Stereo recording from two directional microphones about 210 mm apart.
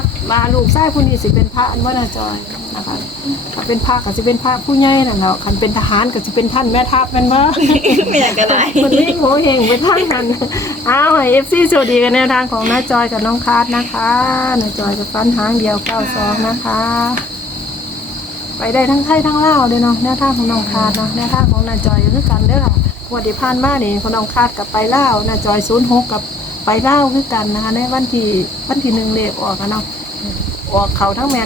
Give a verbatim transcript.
มาลูกชายผู้นี้สิเป็นพระอันว่าน่าจอยนะคะถ้าเป็นพระก็สิเป็นพระผู้ใหญ่น่ะเนาะคันเป็นทหารก็สิเป็นท่านแม่ทัพแม่นบ่ไม่อยากก็ได้มันนี่โหเฮงไปทางนั้นอ้าวให้ เอฟ ซี สวัสดีกันแนวทางของน้าจอยกับน้องคาร์ดนะคะน้าจอยกับฟันหางเดียวเก้าสองนะคะไปได้ทั้งไทยทั้งลาวเลยเนาะแนวทางของน้องคาร์ดเนาะแนวทางของน้าจอยคือกันเด้อค่ะวันที่ผ่านมานี่ของน้องคาร์ดกับไปลาวน้าจอยศูนย์หกกับไปลาวคือกันนะคะในวันที่วันที่หนึ่งเลขออกกันเนาะออกเขาทั้งแม่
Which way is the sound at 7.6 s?
35° right (ahead or behind).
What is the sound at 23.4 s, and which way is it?
Speech, 10° left (ahead or behind).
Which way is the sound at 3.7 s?
20° left (ahead or behind).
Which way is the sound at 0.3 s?
15° left (ahead or behind).